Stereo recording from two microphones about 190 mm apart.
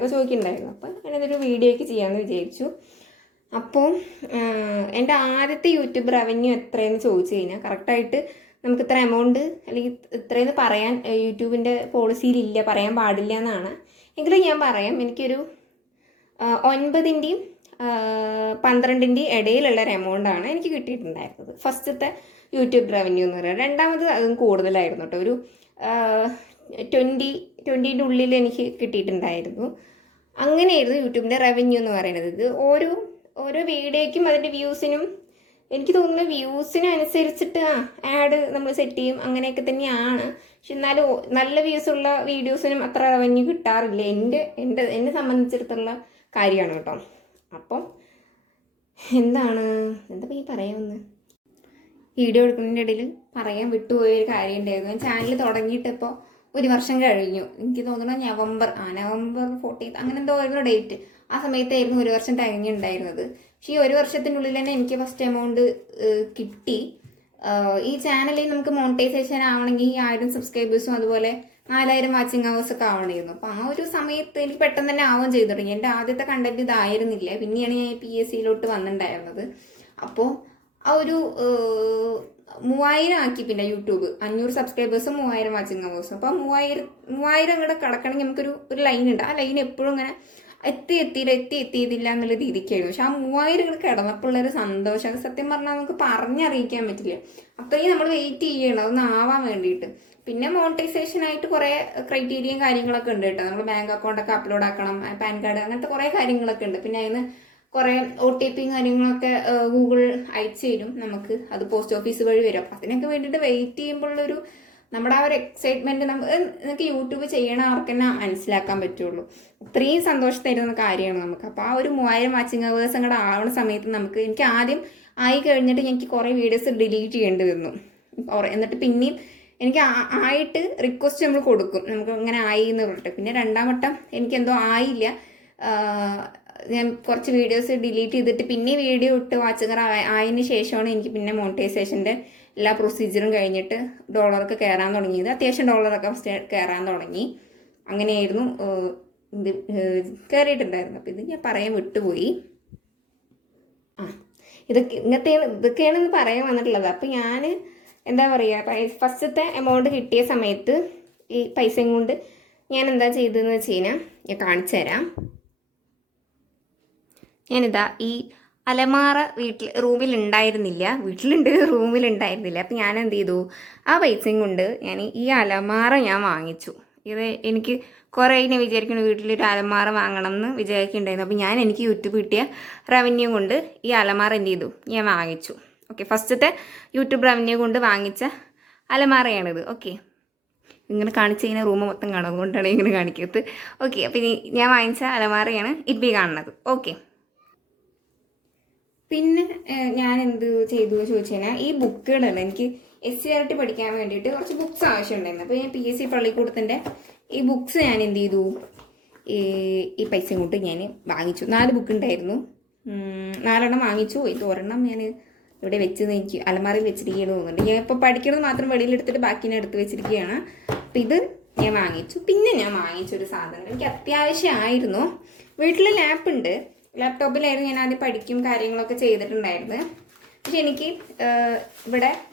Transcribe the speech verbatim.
ചോദിക്കുന്നുണ്ടായിരുന്നു. അപ്പം ഞാനതൊരു വീഡിയോ ഒക്കെ ചെയ്യാമെന്ന് വിചാരിച്ചു. അപ്പോൾ എൻ്റെ ആദ്യത്തെ യൂട്യൂബ് റവന്യൂ എത്രയെന്ന് ചോദിച്ചു കഴിഞ്ഞാൽ കറക്റ്റായിട്ട് നമുക്ക് ഇത്ര എമൗണ്ട് അല്ലെങ്കിൽ ഇത്രയെന്ന് പറയാൻ യൂട്യൂബിൻ്റെ പോളിസിയിലില്ല, പറയാൻ പാടില്ല എന്നാണ്. എങ്കിലും ഞാൻ പറയാം, എനിക്കൊരു ഒൻപതിൻ്റെയും പന്ത്രണ്ടിൻ്റെയും ഇടയിലുള്ള ഒരു എമൗണ്ടാണ് എനിക്ക് കിട്ടിയിട്ടുണ്ടായിരുന്നത് ഫസ്റ്റത്തെ യൂട്യൂബ് റവന്യൂ എന്ന് പറയുന്നത്. രണ്ടാമത് അതും കൂടുതലായിരുന്നു കേട്ടോ, ഒരു ട്വൻറ്റി ട്വൻറ്റീൻ്റെ ഉള്ളിൽ എനിക്ക് കിട്ടിയിട്ടുണ്ടായിരുന്നു. അങ്ങനെയായിരുന്നു യൂട്യൂബിൻ്റെ റവന്യൂ എന്ന് പറയുന്നത്. ഇത് ഓരോ ഓരോ വീഡിയോയ്ക്കും അതിൻ്റെ വ്യൂസിനും എനിക്ക് തോന്നുന്നു വ്യൂസിനനുസരിച്ചിട്ട് ആ ആഡ് നമ്മൾ സെറ്റ് ചെയ്യും, അങ്ങനെയൊക്കെ തന്നെയാണ്. പക്ഷെ എന്നാലും നല്ല വ്യൂസുള്ള വീഡിയോസിനും അത്ര റവന്യൂ കിട്ടാറില്ല, എൻ്റെ എൻ്റെ എന്നെ സംബന്ധിച്ചിടത്തുള്ള കാര്യമാണ് കേട്ടോ. അപ്പം എന്താണ് എന്താ ഈ പറയാമെന്ന് വീഡിയോ എടുക്കുന്നതിൻ്റെ ഇടയിൽ പറയാൻ വിട്ടുപോയൊരു കാര്യം ഉണ്ടായിരുന്നു. ഞാൻ ചാനൽ തുടങ്ങിയിട്ടിപ്പോൾ ഒരു വർഷം കഴിഞ്ഞു. എനിക്ക് തോന്നുന്നു നവംബർ ആ നവംബർ ഫോർട്ടീൻത്ത് അങ്ങനെ എന്തോ ആയിരുന്നു ഡേറ്റ്. ആ സമയത്തായിരുന്നു ഒരു വർഷം തികഞ്ഞുണ്ടായിരുന്നത്. പക്ഷേ ഈ ഒരു വർഷത്തിനുള്ളിൽ തന്നെ എനിക്ക് ഫസ്റ്റ് എമൗണ്ട് കിട്ടി. ഈ ചാനലിൽ നമുക്ക് മോണിറ്റൈസേഷൻ ആവണമെങ്കിൽ ഈ ആയിരം സബ്സ്ക്രൈബേഴ്സും അതുപോലെ നാലായിരം വാച്ചിങ് അവേഴ്സ് ഒക്കെ ആവണമായിരുന്നു. അപ്പം ആ ഒരു സമയത്ത് എനിക്ക് പെട്ടെന്ന് തന്നെ ആവുകയും ചെയ്തു തുടങ്ങി. എൻ്റെ ആദ്യത്തെ കണ്ടന്റ് ഇതായിരുന്നില്ല, പിന്നെയാണ് ഞാൻ പി എസ് സിയിലോട്ട് വന്നിട്ടുണ്ടായിരുന്നത്. അപ്പോൾ ആ ഒരു മൂവായിരം ആക്കി, പിന്നെ യൂട്യൂബ് അഞ്ഞൂറ് സബ്സ്ക്രൈബേഴ്സും മൂവായിരം വാച്ചിങ് അവേഴ്സും. അപ്പോൾ മൂവായിരം മൂവായിരം അങ്ങോട്ട് കടക്കണമെങ്കിൽ നമുക്കൊരു ഒരു ലൈൻ ഉണ്ട്. ആ ലൈൻ എപ്പോഴും ഇങ്ങനെ എത്തി എത്തിയില്ല എത്തി എത്തിയതില്ല എന്നുള്ള രീതിക്കായിരുന്നു. പക്ഷെ ആ മൂവായിരം ഇങ്ങനെ കിടന്നപ്പോഴുള്ളൊരു സന്തോഷം അത് സത്യം പറഞ്ഞാൽ നമുക്ക് പറഞ്ഞറിയിക്കാൻ പറ്റില്ല. അത്രയും നമ്മൾ വെയിറ്റ് ചെയ്യണം അതൊന്ന് ആവാൻ വേണ്ടിയിട്ട്. പിന്നെ മോണിറ്റൈസേഷൻ ആയിട്ട് കുറേ ക്രൈറ്റീരിയയും കാര്യങ്ങളൊക്കെ ഉണ്ട് കേട്ടോ. നമ്മൾ ബാങ്ക് അക്കൗണ്ടൊക്കെ അപ്ലോഡ് ആക്കണം, പാൻ കാർഡ്, അങ്ങനത്തെ കുറേ കാര്യങ്ങളൊക്കെ ഉണ്ട്. പിന്നെ അതിന് കുറേ ഒ ടി പിയും കാര്യങ്ങളൊക്കെ ഗൂഗിൾ അയച്ചു തരും നമുക്ക്, അത് പോസ്റ്റ് ഓഫീസ് വഴി വരും. അപ്പം അതിനൊക്കെ വേണ്ടിയിട്ട് വെയിറ്റ് ചെയ്യുമ്പോഴുള്ളൊരു നമ്മുടെ ആ ഒരു എക്സൈറ്റ്മെന്റ് നമുക്ക് നമുക്ക് യൂട്യൂബ് ചെയ്യണ അവർക്ക് തന്നെ മനസ്സിലാക്കാൻ പറ്റുള്ളൂ. അത്രയും സന്തോഷം തരുന്ന കാര്യമാണ് നമുക്ക്. അപ്പോൾ ആ ഒരു മൂവായിരം വാച്ചിങ് അവേഴ്സ് അങ്ങോട്ട് ആവുന്ന സമയത്ത് നമുക്ക് എനിക്ക് ആദ്യം ആയി കഴിഞ്ഞിട്ട് എനിക്ക് കുറേ വീഡിയോസ് ഡിലീറ്റ് ചെയ്യേണ്ടി വന്നു. എന്നിട്ട് പിന്നെയും എനിക്ക് ആയിട്ട് റിക്വസ്റ്റ് നമ്മൾ കൊടുക്കും, നമുക്ക് ഇങ്ങനെ ആയി എന്ന് പറഞ്ഞിട്ട്. പിന്നെ രണ്ടാം വട്ടം എനിക്കെന്തോ ആയില്ല, ഞാൻ കുറച്ച് വീഡിയോസ് ഡിലീറ്റ് ചെയ്തിട്ട് പിന്നെ വീഡിയോ ഇട്ട് വാച്ചിങ്ങർ ആയതിന് ശേഷമാണ് എനിക്ക് പിന്നെ മോണിറ്റൈസേഷൻ്റെ എല്ലാ പ്രൊസീജിയറും കഴിഞ്ഞിട്ട് ഡോളറൊക്കെ കയറാൻ തുടങ്ങിയത്. അത്യാവശ്യം ഡോളറൊക്കെ ഫസ്റ്റ് കയറാൻ തുടങ്ങി. അങ്ങനെയായിരുന്നു ഇത് കയറിയിട്ടുണ്ടായിരുന്നു. അപ്പം ഇത് ഞാൻ പറയാൻ വിട്ടുപോയി. ആ ഇതൊക്കെ ഇങ്ങനത്തെ ഇതൊക്കെയാണെന്ന് പറയാൻ വന്നിട്ടുള്ളത്. അപ്പം ഞാൻ എന്താ പറയുക, ഫസ്റ്റത്തെ എമൗണ്ട് കിട്ടിയ സമയത്ത് ഈ പൈസയും കൊണ്ട് ഞാൻ എന്താ ചെയ്തതെന്ന് വെച്ച് കഴിഞ്ഞാൽ ഞാൻ കാണിച്ചു തരാം. ഞാനിതാ ഈ അലമാറ വീട്ടിൽ റൂമിൽ ഉണ്ടായിരുന്നില്ല, വീട്ടിലുണ്ട് റൂമിലുണ്ടായിരുന്നില്ല. അപ്പം ഞാൻ എന്ത് ചെയ്തു, ആ പൈസയും കൊണ്ട് ഞാൻ ഈ അലമാറ ഞാൻ വാങ്ങിച്ചു. ഇത് എനിക്ക് കുറേ ഞാൻ വിചാരിക്കുന്നു വീട്ടിലൊരു അലമാറ വാങ്ങണം എന്ന് വിചാരിക്കുന്നുണ്ടായിരുന്നു. അപ്പം ഞാൻ എനിക്ക് യൂട്യൂബ് കിട്ടിയ റവന്യൂ കൊണ്ട് ഈ അലമാറ എന്ത് ചെയ്തു ഞാൻ വാങ്ങിച്ചു. ഓക്കെ, ഫസ്റ്റത്തെ യൂട്യൂബ് റവന്യൂ കൊണ്ട് വാങ്ങിച്ച അലമാറയാണിത്. ഓക്കെ, ഇങ്ങനെ കാണിച്ചു കഴിഞ്ഞാൽ റൂം മൊത്തം കാണും, അതുകൊണ്ടാണ് ഇങ്ങനെ കാണിക്കുന്നത്. ഓക്കെ, അപ്പം ഞാൻ വാങ്ങിച്ച അലമാറയാണ് ഇപ്പം ഈ കാണുന്നത്. ഓക്കെ, പിന്നെ ഞാൻ എന്ത് ചെയ്തു ചോദിച്ചു കഴിഞ്ഞാൽ ഈ ബുക്കുകളല്ല, എനിക്ക് എസ് സി ആർ ടി പഠിക്കാൻ വേണ്ടിയിട്ട് കുറച്ച് ബുക്സ് ആവശ്യമുണ്ടായിരുന്നു. അപ്പോൾ ഞാൻ പി എസ് സി പള്ളിക്കൂടത്തിൻ്റെ ഈ ബുക്സ് ഞാൻ എന്ത് ചെയ്തു, ഈ പൈസ കൊണ്ട് ഞാൻ വാങ്ങിച്ചു. നാല് ബുക്ക് ഉണ്ടായിരുന്നു, നാലെണ്ണം വാങ്ങിച്ചു. ഇത് ഒരെണ്ണം ഞാൻ ഇവിടെ വെച്ച് എനിക്ക് അലമാറിയിൽ വെച്ചിരിക്കുകയാണ് തോന്നുന്നുണ്ട്. ഞാൻ ഇപ്പോൾ പഠിക്കുന്നത് മാത്രം വെളിയിലെടുത്തിട്ട് ബാക്കിനെ എടുത്ത് വെച്ചിരിക്കുകയാണ്. അപ്പം ഇത് ഞാൻ വാങ്ങിച്ചു. പിന്നെ ഞാൻ വാങ്ങിച്ചൊരു സാധനം എനിക്ക് അത്യാവശ്യമായിരുന്നു. വീട്ടിൽ ലാപ്പ് ഉണ്ട്, ലാപ്ടോപ്പിലായിരുന്നു ഞാൻ ആദ്യം പഠിക്കും കാര്യങ്ങളൊക്കെ ചെയ്തിട്ടുണ്ടായിരുന്നത്. പക്ഷെ എനിക്ക് ഇവിടെ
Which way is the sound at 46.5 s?
45° left (ahead or behind).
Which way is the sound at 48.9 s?
35° left (ahead or behind).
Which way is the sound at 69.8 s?
50° left (ahead or behind).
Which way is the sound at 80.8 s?
45° left (ahead or behind).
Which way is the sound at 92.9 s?
50° left (ahead or behind).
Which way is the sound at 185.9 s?
Centre (ahead or behind).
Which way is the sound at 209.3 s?
50° left (ahead or behind).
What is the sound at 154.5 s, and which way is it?
A woman's voice, 40° left (ahead or behind).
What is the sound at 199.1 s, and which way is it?
Speech, 45° left (ahead or behind).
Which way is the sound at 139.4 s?
45° left (ahead or behind).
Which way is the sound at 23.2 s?
40° left (ahead or behind).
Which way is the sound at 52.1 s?
45° left (ahead or behind).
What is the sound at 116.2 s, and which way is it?
A woman's voice, 45° left (ahead or behind).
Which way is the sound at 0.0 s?
35° left (ahead or behind).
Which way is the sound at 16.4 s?
35° left (ahead or behind).